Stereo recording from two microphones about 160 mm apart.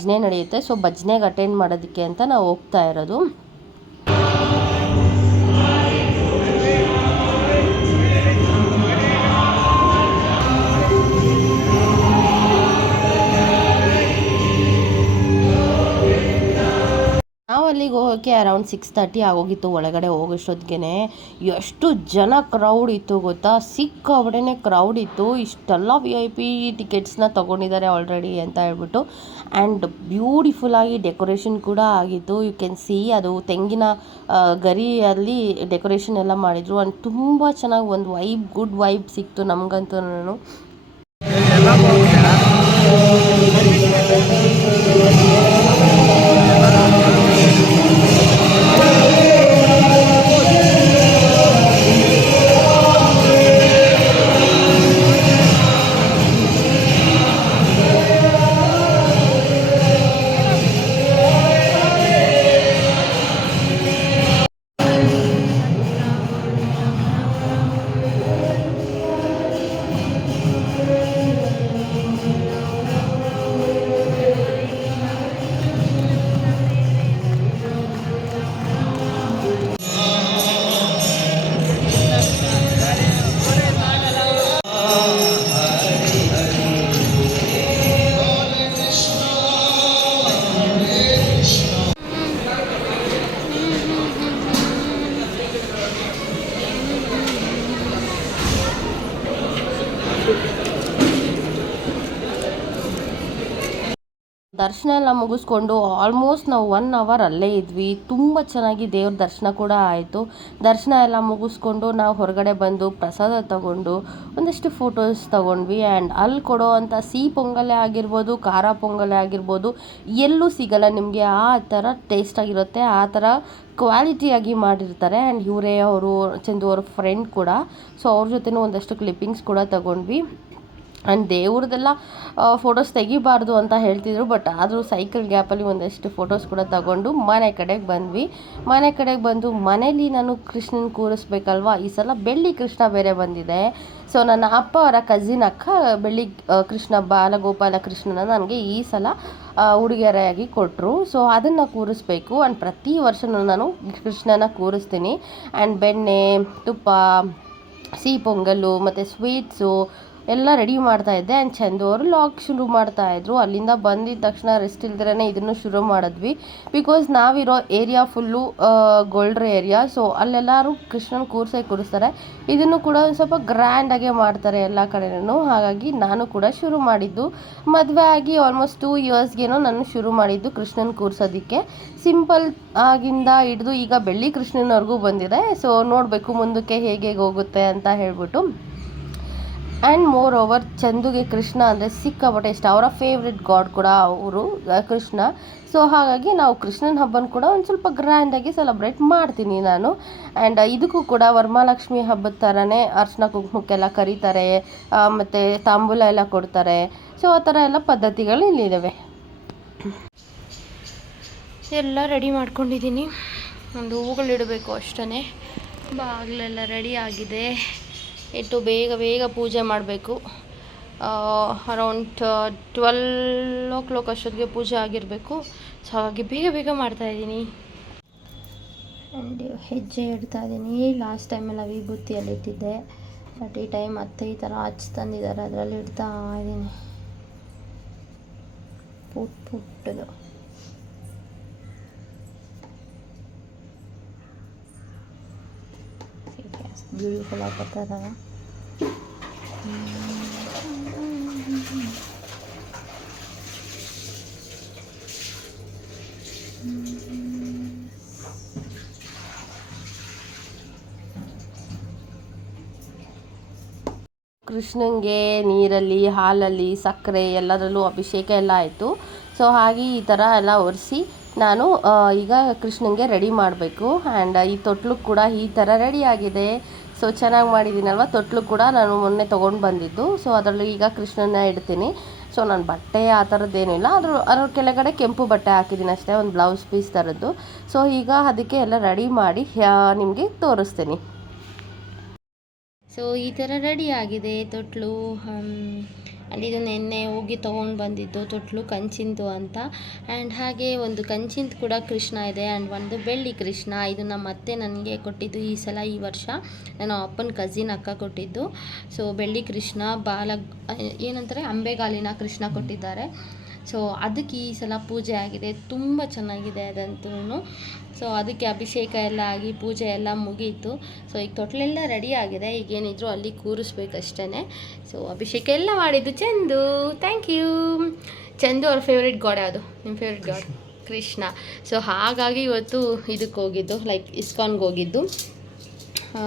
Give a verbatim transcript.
ಭಜನೆ ನಡೆಯುತ್ತೆ. So ಭಜನೆಗೆ attend ಮಾಡೋದಕ್ಕೆ ಅಂತ ನಾವು ಹೋಗ್ತಾ ಇರೋದು. ನಾವು ಅಲ್ಲಿಗೆ ಹೋಗೋಕ್ಕೆ ಅರೌಂಡ್ ಸಿಕ್ಸ್ ತರ್ಟಿ ಆಗೋಗಿತ್ತು. ಒಳಗಡೆ ಹೋಗೋಷ್ಟೊತ್ತಿಗೆ ಎಷ್ಟು ಜನ ಕ್ರೌಡ್ ಇತ್ತು ಗೊತ್ತಾ, ಸಿಕ್ಕಾಬಟ್ಟೆ ಕ್ರೌಡ್ ಇತ್ತು. ಇಷ್ಟೆಲ್ಲ ವಿ ಐ ಪಿ ಟಿಕೆಟ್ಸ್ನ ತೊಗೊಂಡಿದ್ದಾರೆ ಆಲ್ರೆಡಿ ಅಂತ ಹೇಳ್ಬಿಟ್ಟು. ಆ್ಯಂಡ್ ಬ್ಯೂಟಿಫುಲ್ಲಾಗಿ ಡೆಕೋರೇಷನ್ ಕೂಡ ಆಗಿತ್ತು. ಯು ಕ್ಯಾನ್ ಸಿ ಅದು ತೆಂಗಿನ ಗರಿಯಲ್ಲಿ ಡೆಕೋರೇಷನ್ ಎಲ್ಲ ಮಾಡಿದರು. ಆ್ಯಂಡ್ ತುಂಬ ಚೆನ್ನಾಗಿ ಒಂದು ವೈಬ್ ಗುಡ್ ವೈಬ್ ಸಿಕ್ತು ನಮಗಂತೂ. ದರ್ಶನ ಎಲ್ಲ ಮುಗಿಸ್ಕೊಂಡು ಆಲ್ಮೋಸ್ಟ್ ನಾವು ಒನ್ ಅವರ್ ಅಲ್ಲೇ ಇದ್ವಿ. ತುಂಬ ಚೆನ್ನಾಗಿ ದೇವ್ರ ದರ್ಶನ ಕೂಡ ಆಯಿತು. ದರ್ಶನ ಎಲ್ಲ ಮುಗಿಸ್ಕೊಂಡು ನಾವು ಹೊರಗಡೆ ಬಂದು ಪ್ರಸಾದ ತಗೊಂಡು ಒಂದಷ್ಟು ಫೋಟೋಸ್ ತೊಗೊಂಡ್ವಿ. ಆ್ಯಂಡ್ ಅಲ್ಲಿ ಕೊಡೋ ಅಂಥ ಸಿಹಿ ಪೊಂಗಲೇ ಆಗಿರ್ಬೋದು, ಖಾರ ಪೊಂಗಲೇ ಆಗಿರ್ಬೋದು, ಎಲ್ಲೂ ಸಿಗಲ್ಲ ನಿಮಗೆ. ಆ ಥರ ಟೇಸ್ಟಾಗಿರುತ್ತೆ, ಆ ಥರ ಕ್ವಾಲಿಟಿಯಾಗಿ ಮಾಡಿರ್ತಾರೆ. ಆ್ಯಂಡ್ ಇವರೇ ಅವರು ಚಂದು ಅವ್ರ ಫ್ರೆಂಡ್ ಕೂಡ. ಸೊ ಅವ್ರ ಜೊತೆನೂ ಒಂದಷ್ಟು ಕ್ಲಿಪ್ಪಿಂಗ್ಸ್ ಕೂಡ ತಗೊಂಡ್ವಿ. ಆ್ಯಂಡ್ ದೇವ್ರದ್ದೆಲ್ಲ ಫೋಟೋಸ್ ತೆಗಿಬಾರ್ದು ಅಂತ ಹೇಳ್ತಿದ್ರು, ಬಟ್ ಆದರೂ ಸೈಕಲ್ ಗ್ಯಾಪಲ್ಲಿ ಒಂದಷ್ಟು ಫೋಟೋಸ್ ಕೂಡ ತಗೊಂಡು ಮನೆ ಕಡೆಗೆ ಬಂದ್ವಿ. ಮನೆ ಕಡೆಗೆ ಬಂದು ಮನೇಲಿ ನಾನು ಕೃಷ್ಣನ ಕೂರಿಸ್ಬೇಕಲ್ವ. ಈ ಸಲ ಬೆಳ್ಳಿ ಕೃಷ್ಣ ಬೇರೆ ಬಂದಿದೆ. ಸೊ ನನ್ನ ಅಪ್ಪ ಅವರ ಕಸಿನ್ ಅಕ್ಕ ಬೆಳ್ಳಿ ಕೃಷ್ಣ ಬಾಲಗೋಪಾಲ ಕೃಷ್ಣನ ನನಗೆ ಈ ಸಲ ಉಡುಗೊರೆಯಾಗಿ ಕೊಟ್ಟರು. ಸೊ ಅದನ್ನು ಕೂರಿಸ್ಬೇಕು. ಆ್ಯಂಡ್ ಪ್ರತಿ ವರ್ಷವೂ ನಾನು ಕೃಷ್ಣನ ಕೂರಿಸ್ತೀನಿ. ಆ್ಯಂಡ್ ಬೆಣ್ಣೆ, ತುಪ್ಪ, ಸಿಹಿ ಪೊಂಗಲ್ಲು ಮತ್ತು ಸ್ವೀಟ್ಸು ಎಲ್ಲ ರೆಡಿ ಮಾಡ್ತಾಯಿದ್ದೆ. ಆ್ಯಂಡ್ ಚಂದು ಅವರು ಲಾಗ್ ಶುರು ಮಾಡ್ತಾಯಿದ್ರು. ಅಲ್ಲಿಂದ ಬಂದಿದ್ದ ತಕ್ಷಣ ರೆಸ್ಟ್ ಇಲ್ದಿರೇ ಇದನ್ನು ಶುರು ಮಾಡಿದ್ವಿ. ಬಿಕಾಸ್ ನಾವಿರೋ ಏರಿಯಾ ಫುಲ್ಲು ಗೋಲ್ಡ್ರ ಏರಿಯಾ. ಸೊ ಅಲ್ಲೆಲ್ಲರೂ ಕೃಷ್ಣನ ಕೂರಿಸೇ ಕೂರಿಸ್ತಾರೆ. ಇದನ್ನು ಕೂಡ ಒಂದು ಸ್ವಲ್ಪ ಗ್ರ್ಯಾಂಡಾಗೆ ಮಾಡ್ತಾರೆ ಎಲ್ಲ ಕಡೆನೂ. ಹಾಗಾಗಿ ನಾನು ಕೂಡ ಶುರು ಮಾಡಿದ್ದು. ಮದುವೆ ಆಗಿ ಆಲ್ಮೋಸ್ಟ್ ಟೂ ಇಯರ್ಸ್ಗೇನೋ ನಾನು ಶುರು ಮಾಡಿದ್ದು ಕೃಷ್ಣನ ಕೂರಿಸೋದಕ್ಕೆ. ಸಿಂಪಲ್ ಆಗಿಂದ ಹಿಡಿದು ಈಗ ಬೆಳ್ಳಿ ಕೃಷ್ಣನವರೆಗೂ ಬಂದಿದೆ. ಸೊ ನೋಡಬೇಕು ಮುಂದಕ್ಕೆ ಹೇಗೆ ಹೇಗೆ ಹೋಗುತ್ತೆ ಅಂತ ಹೇಳ್ಬಿಟ್ಟು. ಆ್ಯಂಡ್ ಮೋರ್ ಓವರ್ ಚಂದುಗೆ ಕೃಷ್ಣ ಅಂದರೆ ಸಿಕ್ಕಾಪಟ್ಟೆ ಇಷ್ಟ. ಅವರ ಫೇವ್ರೆಟ್ ಗಾಡ್ ಕೂಡ ಅವರು ಕೃಷ್ಣ. ಸೊ ಹಾಗಾಗಿ ನಾವು ಕೃಷ್ಣನ ಹಬ್ಬನ ಕೂಡ ಒಂದು ಸ್ವಲ್ಪ ಗ್ರ್ಯಾಂಡಾಗಿ ಸೆಲೆಬ್ರೇಟ್ ಮಾಡ್ತೀನಿ ನಾನು. ಆ್ಯಂಡ್ ಇದಕ್ಕೂ ಕೂಡ ವರಮಹಾಲಕ್ಷ್ಮಿ ಹಬ್ಬದ ಥರನೇ ಅರ್ಶಿನ ಕುಂಕುಮಕ್ಕೆಲ್ಲ ಕರೀತಾರೆ, ಮತ್ತು ತಾಂಬೂಲ ಎಲ್ಲ ಕೊಡ್ತಾರೆ. ಸೊ ಆ ಥರ ಎಲ್ಲ ಪದ್ಧತಿಗಳು ಇಲ್ಲಿದ್ದಾವೆ. ಎಲ್ಲ ರೆಡಿ ಮಾಡ್ಕೊಂಡಿದ್ದೀನಿ. ಒಂದು ಹೂಗಳಿಡಬೇಕು ಅಷ್ಟೇ. ಬಾಗಿಲೆಲ್ಲ ರೆಡಿ ಆಗಿದೆ. ಇಟ್ಟು ಬೇಗ ಬೇಗ ಪೂಜೆ ಮಾಡಬೇಕು. ಅರೌಂಡ್ ಟ್ವೆಲ್ ಓ ಕ್ಲಾಕ್ ಅಷ್ಟೊತ್ತಿಗೆ ಪೂಜೆ ಆಗಿರಬೇಕು. ಸೊ ಹಾಗಾಗಿ ಬೇಗ ಬೇಗ ಮಾಡ್ತಾಯಿದ್ದೀನಿ. ಆ್ಯಂಡ್ ಹೆಜ್ಜೆ ಇಡ್ತಾ ಇದ್ದೀನಿ. ಲಾಸ್ಟ್ ಟೈಮೆಲ್ಲ ವಿಭೂತಿಯಲ್ಲಿ ಇಟ್ಟಿದ್ದೆ, ಬಟ್ ಈ ಟೈಮ್ ಮತ್ತೆ ಈ ಥರ ಹಚ್ಚಿ ತಂದಿದ್ದಾರೆ, ಅದರಲ್ಲಿ ಇಡ್ತಾ ಇದ್ದೀನಿ. ಪುಟ್ ಪುಟ್ಟದು ಬ್ಯೂಟಿಫುಲ್ ಆಗ್ತದ. ಕೃಷ್ಣನಿಗೆ ನೀರಲ್ಲಿ, ಹಾಲಲ್ಲಿ, ಸಕ್ಕರೆ ಎಲ್ಲದರಲ್ಲೂ ಅಭಿಷೇಕ ಎಲ್ಲ ಆಯಿತು. ಸೊ ಹಾಗೆ ಈ ಥರ ಎಲ್ಲ ಒರೆಸಿ ನಾನು ಈಗ ಕೃಷ್ಣನಿಗೆ ರೆಡಿ ಮಾಡಬೇಕು. ಆ್ಯಂಡ್ ಈ ತೊಟ್ಲು ಕೂಡ ಈ ಥರ ರೆಡಿ ಆಗಿದೆ. ಸೊ ಚೆನ್ನಾಗಿ ಮಾಡಿದ್ದೀನಲ್ವ. ತೊಟ್ಲು ಕೂಡ ನಾನು ಮೊನ್ನೆ ತೊಗೊಂಡು ಬಂದಿದ್ದು. ಸೊ ಅದರಲ್ಲಿ ಈಗ ಕೃಷ್ಣನ ಇಡ್ತೀನಿ. ಸೊ ನಾನು ಬಟ್ಟೆ ಆ ಥರದ್ದೇನಿಲ್ಲ, ಅದ್ರ ಅದ್ರ ಕೆಳಗಡೆ ಕೆಂಪು ಬಟ್ಟೆ ಹಾಕಿದ್ದೀನಿ ಅಷ್ಟೇ, ಒಂದು ಬ್ಲೌಸ್ ಪೀಸ್ ಥರದ್ದು. ಸೊ ಈಗ ಅದಕ್ಕೆ ಎಲ್ಲ ರೆಡಿ ಮಾಡಿ ನಿಮಗೆ ತೋರಿಸ್ತೀನಿ. ಸೊ ಈ ಥರ ರೆಡಿ ಆಗಿದೆ ತೊಟ್ಲು. ಆ್ಯಂಡ್ ಇದು ನೆನ್ನೆ ಹೋಗಿ ತೊಗೊಂಡು ಬಂದಿದ್ದು ತೊಟ್ಲು ಕಂಚಿಂದು ಅಂತ. ಆ್ಯಂಡ್ ಹಾಗೆ ಒಂದು ಕಂಚಿಂದು ಕೂಡ ಕೃಷ್ಣ ಇದೆ, ಆ್ಯಂಡ್ ಒಂದು ಬೆಳ್ಳಿ ಕೃಷ್ಣ. ಇದು ನಮ್ಮ ಅತ್ತೆ ನನಗೆ ಕೊಟ್ಟಿದ್ದು ಈ ಸಲ, ಈ ವರ್ಷ ನಾನು ಅಪ್ಪನ ಕಸಿನ್ ಅಕ್ಕ ಕೊಟ್ಟಿದ್ದು. ಸೊ ಬೆಳ್ಳಿ ಕೃಷ್ಣ, ಬಾಲ ಏನಂತಾರೆ ಅಂಬೆಗಾಲಿನ ಕೃಷ್ಣ ಕೊಟ್ಟಿದ್ದಾರೆ. ಸೊ ಅದಕ್ಕೆ ಈ ಸಲ ಪೂಜೆ ಆಗಿದೆ, ತುಂಬ ಚೆನ್ನಾಗಿದೆ ಅದಂತೂ. ಸೊ ಅದಕ್ಕೆ ಅಭಿಷೇಕ ಎಲ್ಲ ಆಗಿ ಪೂಜೆ ಎಲ್ಲ ಮುಗೀತು. ಸೊ ಈಗ ತೊಟ್ಲೆಲ್ಲ ರೆಡಿ ಆಗಿದೆ, ಈಗೇನಿದ್ರು ಅಲ್ಲಿ ಕೂರಿಸ್ಬೇಕಷ್ಟೇ. ಸೊ ಅಭಿಷೇಕ ಎಲ್ಲ ಮಾಡಿದ್ದು ಚಂದು. Thank you. ಚಂದು ಅವ್ರ ಫೇವ್ರೆಟ್ ಗಾಡ್ ಯಾವುದು? ನಿಮ್ಮ ಫೇವ್ರೆಟ್ ಗಾಡ್ ಕೃಷ್ಣ. ಸೊ ಹಾಗಾಗಿ ಇವತ್ತು ಇದಕ್ಕೆ ಹೋಗಿದ್ದು, ಲೈಕ್ ಇಸ್ಕಾನ್ಗೆ ಹೋಗಿದ್ದು.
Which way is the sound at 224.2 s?
5° left (ahead or behind).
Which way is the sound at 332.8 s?
20° left (ahead or behind).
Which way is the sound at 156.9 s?
25° right (ahead or behind).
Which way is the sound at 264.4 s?
35° right (ahead or behind).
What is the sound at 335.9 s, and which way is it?
Cutlery, 45° left (ahead or behind).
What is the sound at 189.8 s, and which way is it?
A woman's voice, 25° right (ahead or behind).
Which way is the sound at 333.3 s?
40° left (ahead or behind).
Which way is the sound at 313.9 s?
25° left (ahead or behind).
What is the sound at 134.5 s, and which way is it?
A woman's voice, 30° right (ahead or behind).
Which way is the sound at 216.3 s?
5° right (ahead or behind).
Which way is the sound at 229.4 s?
15° right (ahead or behind).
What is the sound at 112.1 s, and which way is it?
A woman's voice, 30° right (ahead or behind).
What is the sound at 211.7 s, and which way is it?
Speech, centre (ahead or behind).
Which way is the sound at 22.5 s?
45° right (ahead or behind).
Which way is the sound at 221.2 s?
5° left (ahead or behind).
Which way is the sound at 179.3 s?
20° right (ahead or behind).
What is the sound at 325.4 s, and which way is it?
A woman's voice, 5° right (ahead or behind).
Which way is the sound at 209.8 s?
10° right (ahead or behind).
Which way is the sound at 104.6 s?
35° right (ahead or behind).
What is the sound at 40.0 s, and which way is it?
A woman's voice, 15° right (ahead or behind).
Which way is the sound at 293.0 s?
30° left (ahead or behind).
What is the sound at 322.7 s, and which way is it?
A woman's voice, 30° left (ahead or behind).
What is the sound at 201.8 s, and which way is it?
A woman's voice, 25° right (ahead or behind).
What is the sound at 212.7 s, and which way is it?
Speech, 5° left (ahead or behind).